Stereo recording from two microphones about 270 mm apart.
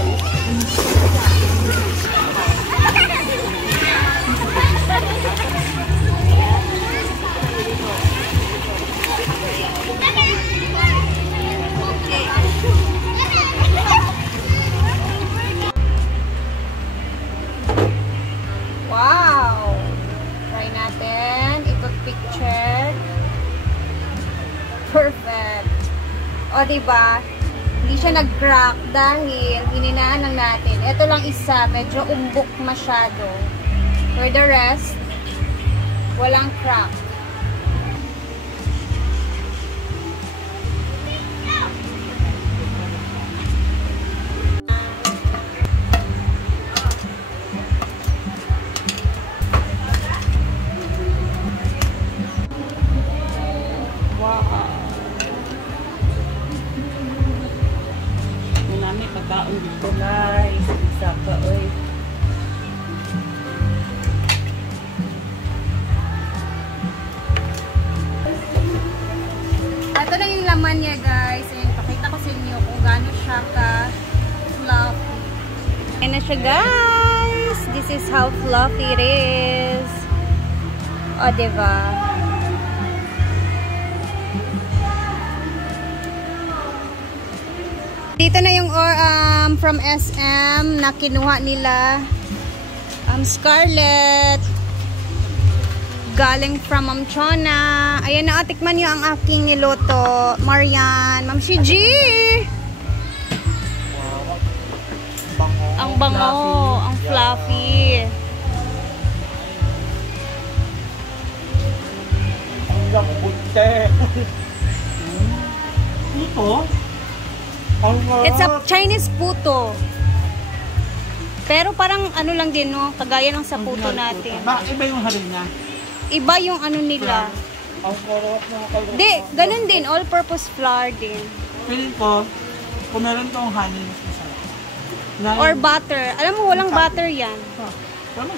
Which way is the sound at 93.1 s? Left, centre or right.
Right.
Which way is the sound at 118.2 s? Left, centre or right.
Centre.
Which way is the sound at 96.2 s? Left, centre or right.
Centre.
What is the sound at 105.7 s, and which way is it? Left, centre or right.
Music, centre.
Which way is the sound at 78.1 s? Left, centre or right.
Centre.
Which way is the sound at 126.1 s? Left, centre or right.
Centre.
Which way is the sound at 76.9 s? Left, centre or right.
Centre.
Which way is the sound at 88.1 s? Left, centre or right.
Centre.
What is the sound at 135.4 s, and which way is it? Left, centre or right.
A woman's voice, centre.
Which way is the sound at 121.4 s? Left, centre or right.
Centre.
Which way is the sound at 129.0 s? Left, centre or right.
Centre.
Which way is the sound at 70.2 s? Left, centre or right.
Centre.